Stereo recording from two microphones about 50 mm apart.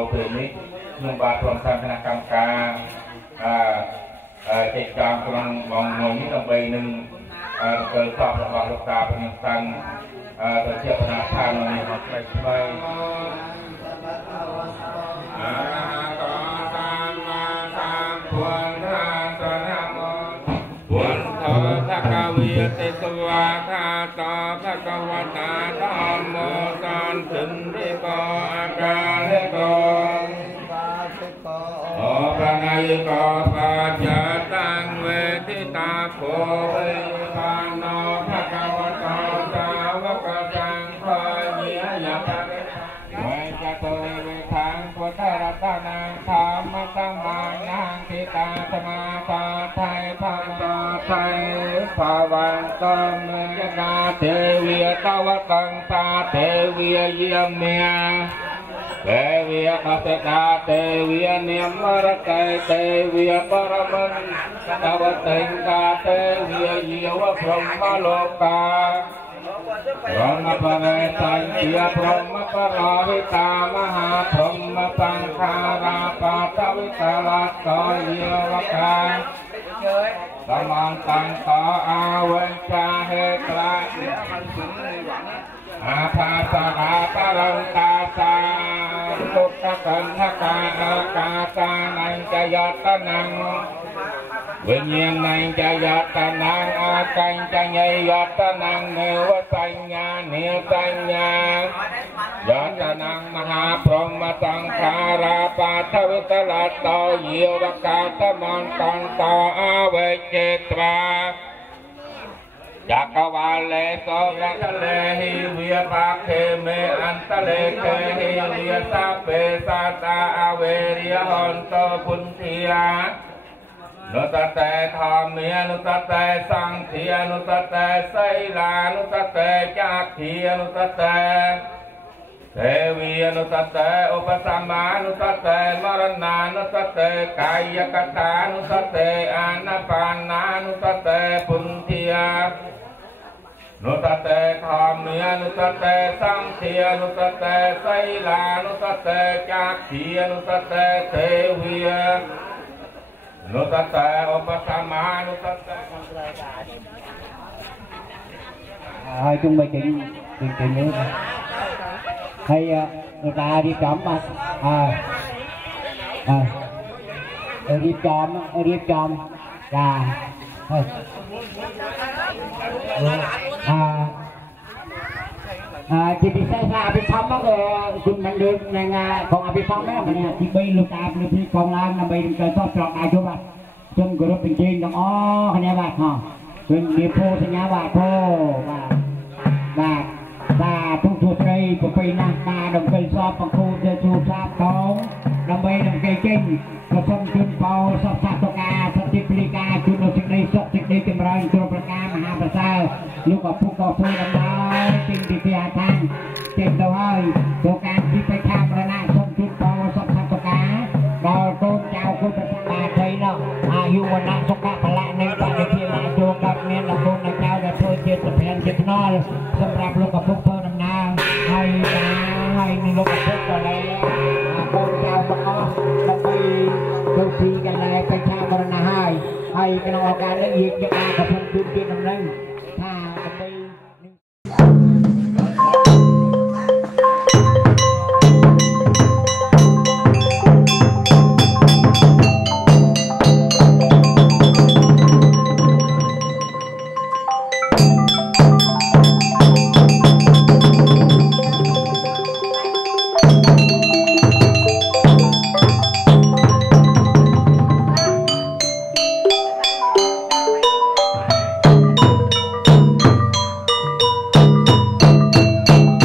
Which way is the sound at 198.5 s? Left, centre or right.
Right.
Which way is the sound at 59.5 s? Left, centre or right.
Right.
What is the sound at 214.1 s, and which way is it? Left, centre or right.
Music, right.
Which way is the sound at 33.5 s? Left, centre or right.
Right.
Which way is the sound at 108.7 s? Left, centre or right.
Right.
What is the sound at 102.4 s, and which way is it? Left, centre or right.
Speech, right.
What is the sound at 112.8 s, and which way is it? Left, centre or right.
Speech, centre.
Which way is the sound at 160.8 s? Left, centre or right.
Left.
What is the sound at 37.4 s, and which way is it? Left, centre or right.
Chant, right.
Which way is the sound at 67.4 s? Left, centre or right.
Right.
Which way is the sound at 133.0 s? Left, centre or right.
Right.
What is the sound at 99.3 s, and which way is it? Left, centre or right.
Mantra, right.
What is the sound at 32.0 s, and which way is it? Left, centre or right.
Mantra, right.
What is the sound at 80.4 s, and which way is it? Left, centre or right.
Music, left.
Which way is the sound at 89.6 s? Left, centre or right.
Right.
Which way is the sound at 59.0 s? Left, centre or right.
Right.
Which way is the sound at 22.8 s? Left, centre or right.
Right.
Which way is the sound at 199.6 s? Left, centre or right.
Right.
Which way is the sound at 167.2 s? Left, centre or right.
Right.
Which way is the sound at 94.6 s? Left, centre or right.
Right.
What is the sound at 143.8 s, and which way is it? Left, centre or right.
Mantra, right.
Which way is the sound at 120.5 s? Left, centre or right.
Right.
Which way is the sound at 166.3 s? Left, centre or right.
Right.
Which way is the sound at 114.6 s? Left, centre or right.
Right.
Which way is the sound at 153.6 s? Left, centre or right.
Right.